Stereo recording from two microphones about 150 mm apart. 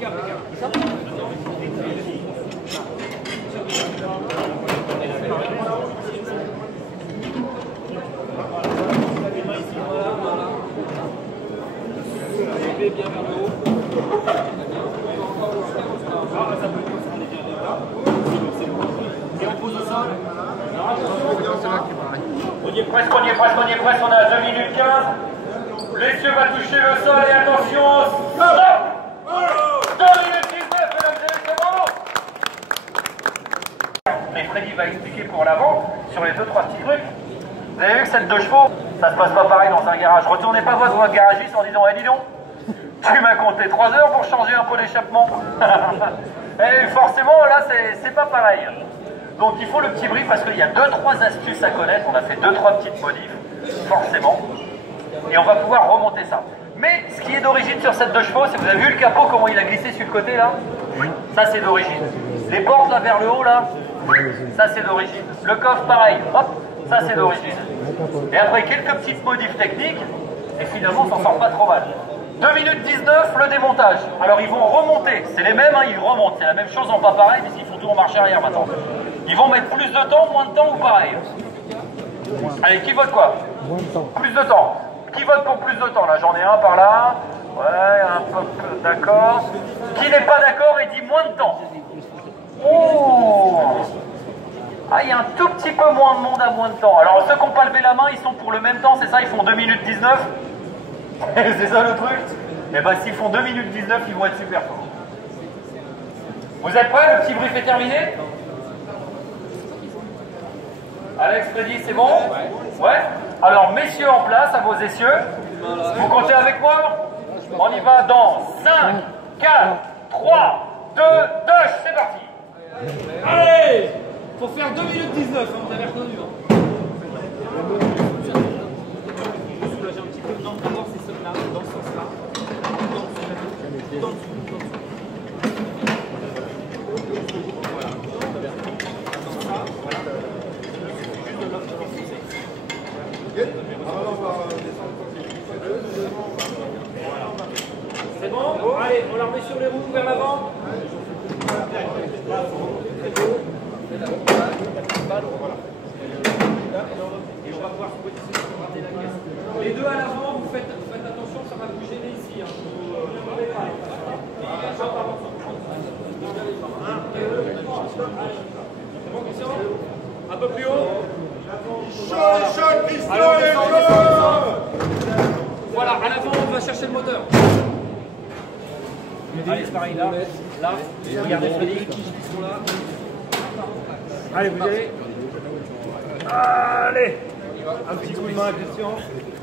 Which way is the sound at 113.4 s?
30° left (ahead or behind).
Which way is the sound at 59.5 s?
20° left (ahead or behind).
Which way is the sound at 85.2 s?
25° left (ahead or behind).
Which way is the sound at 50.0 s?
30° left (ahead or behind).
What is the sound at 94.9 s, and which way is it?
A man's voice, 25° left (ahead or behind).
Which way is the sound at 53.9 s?
20° left (ahead or behind).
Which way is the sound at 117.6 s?
35° left (ahead or behind).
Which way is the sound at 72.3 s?
30° left (ahead or behind).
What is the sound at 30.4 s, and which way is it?
Clapping, 25° left (ahead or behind).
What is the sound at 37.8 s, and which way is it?
A man's voice, 20° left (ahead or behind).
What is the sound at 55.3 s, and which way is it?
Speech, 30° left (ahead or behind).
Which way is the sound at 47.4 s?
20° left (ahead or behind).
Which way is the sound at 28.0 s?
15° right (ahead or behind).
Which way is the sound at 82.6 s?
35° left (ahead or behind).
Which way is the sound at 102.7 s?
10° left (ahead or behind).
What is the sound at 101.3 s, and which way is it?
A man's voice, 25° left (ahead or behind).